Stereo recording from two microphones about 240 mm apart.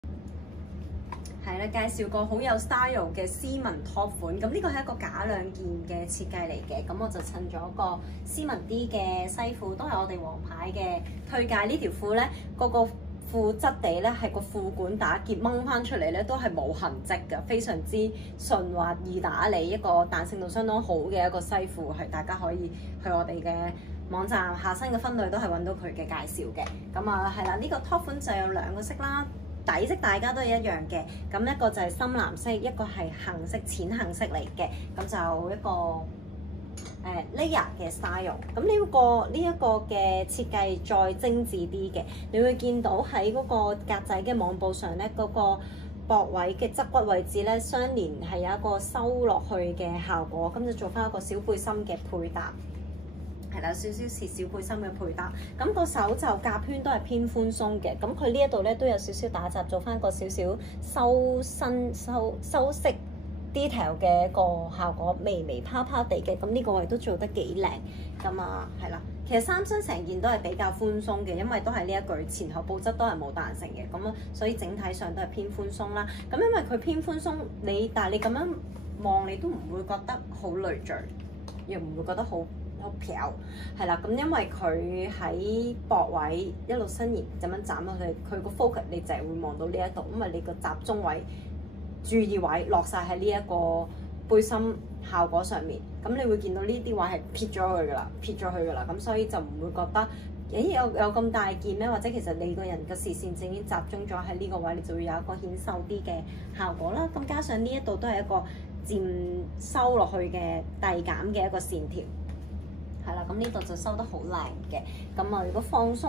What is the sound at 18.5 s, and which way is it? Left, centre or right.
A woman's voice, centre.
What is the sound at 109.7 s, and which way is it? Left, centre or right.
A woman's voice, centre.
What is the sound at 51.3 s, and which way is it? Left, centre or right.
A woman's voice, centre.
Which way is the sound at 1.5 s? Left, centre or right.
Centre.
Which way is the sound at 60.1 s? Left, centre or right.
Centre.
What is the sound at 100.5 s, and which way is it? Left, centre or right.
A woman's voice, centre.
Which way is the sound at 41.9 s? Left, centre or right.
Right.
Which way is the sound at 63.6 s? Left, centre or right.
Centre.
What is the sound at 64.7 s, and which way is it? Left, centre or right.
A woman's voice, right.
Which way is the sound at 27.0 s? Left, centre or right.
Centre.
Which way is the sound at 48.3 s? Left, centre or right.
Right.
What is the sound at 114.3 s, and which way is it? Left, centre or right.
A woman's voice, centre.